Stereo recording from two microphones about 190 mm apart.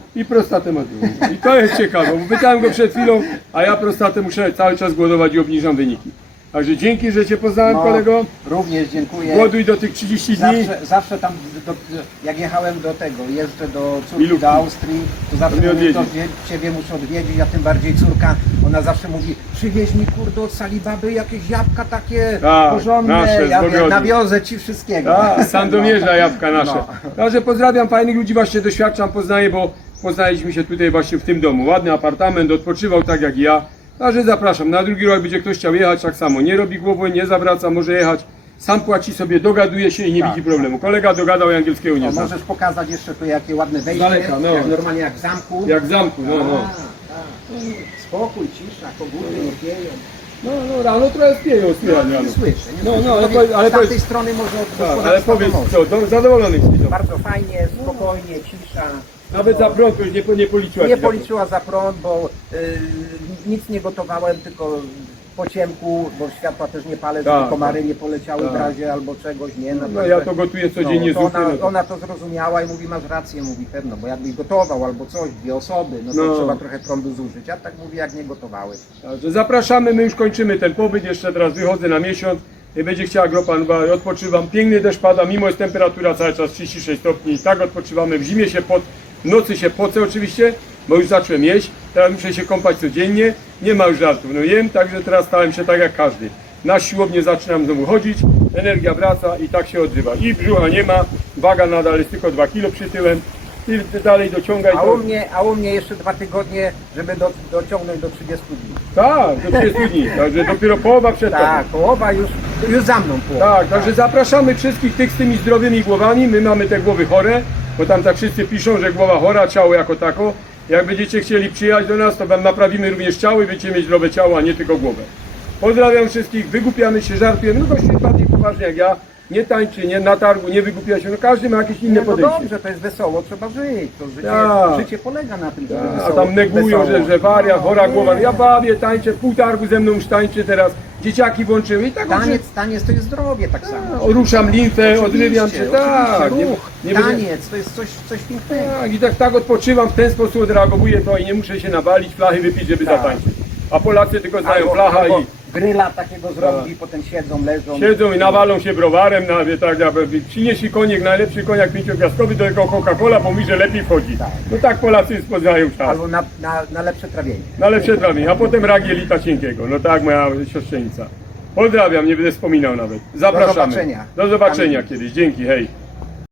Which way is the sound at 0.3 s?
5° left (ahead or behind).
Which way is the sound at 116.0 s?
Centre (ahead or behind).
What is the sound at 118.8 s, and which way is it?
A man's voice, centre (ahead or behind).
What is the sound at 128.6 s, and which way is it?
A man's voice, centre (ahead or behind).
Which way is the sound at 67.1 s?
Centre (ahead or behind).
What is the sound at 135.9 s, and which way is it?
A man's voice, centre (ahead or behind).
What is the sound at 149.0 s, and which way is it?
A man's voice, 5° left (ahead or behind).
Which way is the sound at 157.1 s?
Centre (ahead or behind).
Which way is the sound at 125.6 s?
5° left (ahead or behind).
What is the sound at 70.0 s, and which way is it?
A man's voice, centre (ahead or behind).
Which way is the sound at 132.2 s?
Centre (ahead or behind).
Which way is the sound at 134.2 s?
Centre (ahead or behind).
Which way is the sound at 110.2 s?
Centre (ahead or behind).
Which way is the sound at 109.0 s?
Centre (ahead or behind).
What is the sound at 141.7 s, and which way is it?
A man's voice, centre (ahead or behind).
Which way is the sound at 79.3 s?
5° left (ahead or behind).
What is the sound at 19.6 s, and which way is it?
Speech, 10° right (ahead or behind).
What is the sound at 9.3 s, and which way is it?
Speech, centre (ahead or behind).